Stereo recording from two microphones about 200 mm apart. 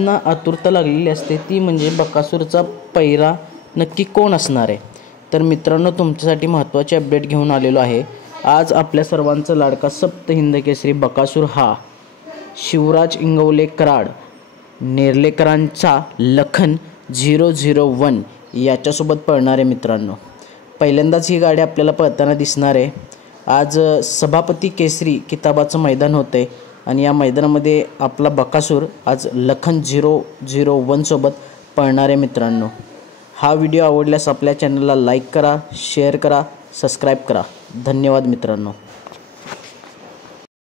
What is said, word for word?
ना आतुरता लागलेली असते ती म्हणजे बकासूरचा पैरा नक्की कोण असणार आहे। तर मित्रांनो, तुमच्यासाठी महत्त्वाचे अपडेट घेऊन आलेलो आहे। आज आपल्या सर्वांचा लाडका सप्त हिंद केसरी बकासूर हा Shivraj Ingawale Karad नेर्लेकरांचा Lakhan zero zero one याच्यासोबत पळणार आहे। मित्रांनो, पहिल्यांदाच ही गाडी आपल्याला पळताना दिसणार आहे। आज सभापती केसरी किताबाचं मैदान होतं आहे आणि या मैदानामध्ये आपला बकासूर आज लखन झिरो झिरो वन सोबत पळणार आहे। मित्रांनो, हा व्हिडिओ आवडल्यास आपल्या चॅनलला लाईक करा, शेअर करा, सबस्क्राईब करा। धन्यवाद मित्रांनो।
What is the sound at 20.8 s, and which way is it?
A woman's voice, 35° left (ahead or behind).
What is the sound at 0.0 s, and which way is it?
A man's voice, 45° left (ahead or behind).